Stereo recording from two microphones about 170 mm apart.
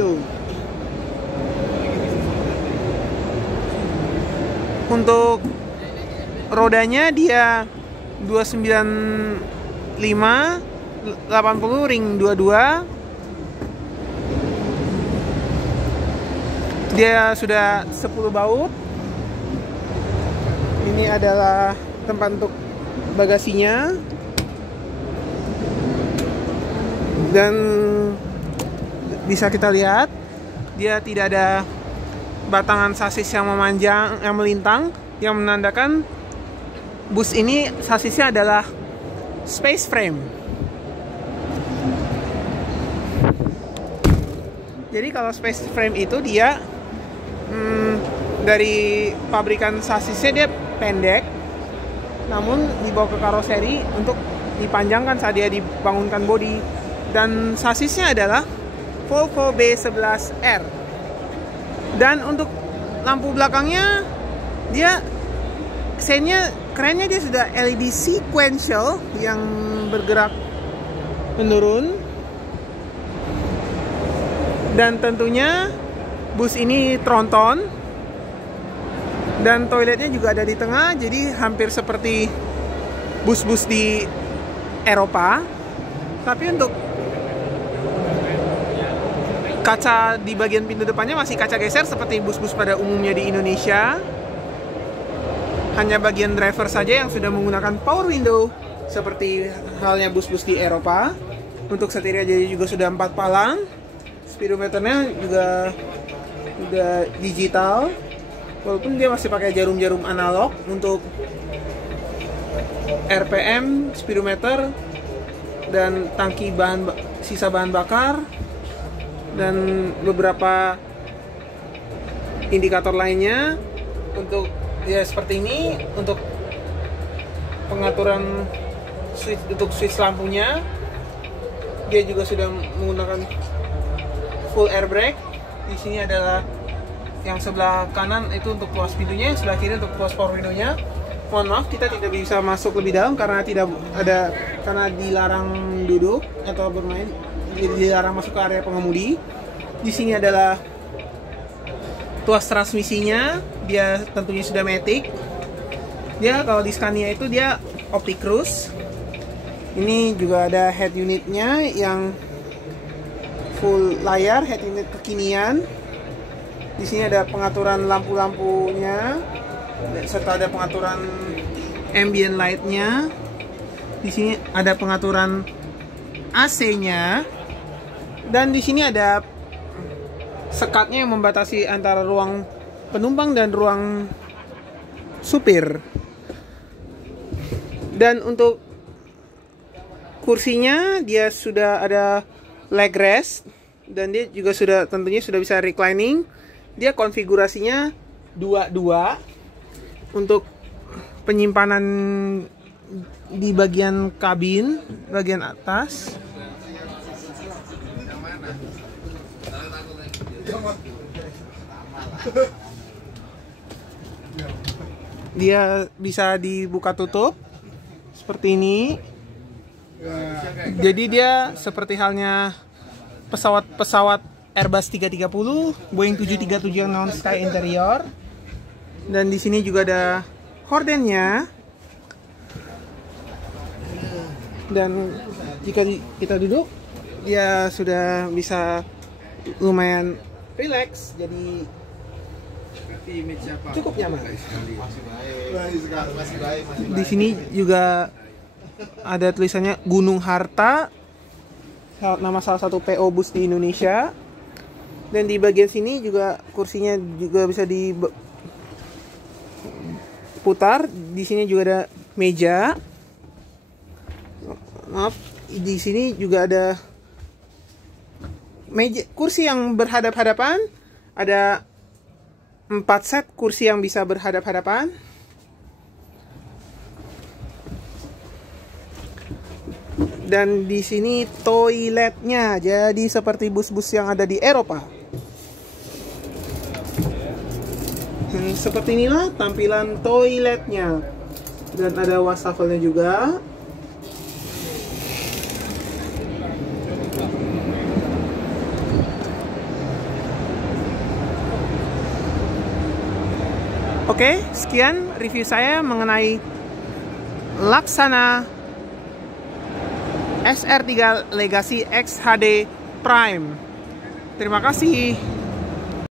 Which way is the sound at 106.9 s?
10° left (ahead or behind).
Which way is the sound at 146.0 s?
35° right (ahead or behind).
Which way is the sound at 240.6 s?
70° left (ahead or behind).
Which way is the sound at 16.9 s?
Centre (ahead or behind).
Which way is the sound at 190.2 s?
10° left (ahead or behind).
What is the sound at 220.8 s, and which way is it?
A woman's voice, 25° left (ahead or behind).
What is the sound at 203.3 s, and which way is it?
A woman's voice, 35° left (ahead or behind).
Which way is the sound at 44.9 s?
15° left (ahead or behind).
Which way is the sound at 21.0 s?
25° left (ahead or behind).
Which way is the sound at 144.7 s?
25° right (ahead or behind).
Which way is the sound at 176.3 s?
20° left (ahead or behind).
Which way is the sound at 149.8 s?
10° right (ahead or behind).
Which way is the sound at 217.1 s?
45° left (ahead or behind).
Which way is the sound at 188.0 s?
Centre (ahead or behind).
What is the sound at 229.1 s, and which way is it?
A man's voice, 25° left (ahead or behind).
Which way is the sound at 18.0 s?
15° left (ahead or behind).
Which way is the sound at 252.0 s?
45° left (ahead or behind).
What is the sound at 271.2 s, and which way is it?
Speech, 10° left (ahead or behind).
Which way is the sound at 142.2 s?
Centre (ahead or behind).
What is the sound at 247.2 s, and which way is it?
A man's voice, 5° right (ahead or behind).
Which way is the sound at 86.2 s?
10° right (ahead or behind).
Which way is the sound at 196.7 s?
5° left (ahead or behind).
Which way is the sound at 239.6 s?
20° left (ahead or behind).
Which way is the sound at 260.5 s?
5° left (ahead or behind).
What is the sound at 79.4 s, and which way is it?
Speech, 10° left (ahead or behind).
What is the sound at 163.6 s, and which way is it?
Speech, 20° left (ahead or behind).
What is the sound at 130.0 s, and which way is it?
Speech, 10° left (ahead or behind).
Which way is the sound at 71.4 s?
40° left (ahead or behind).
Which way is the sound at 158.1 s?
10° left (ahead or behind).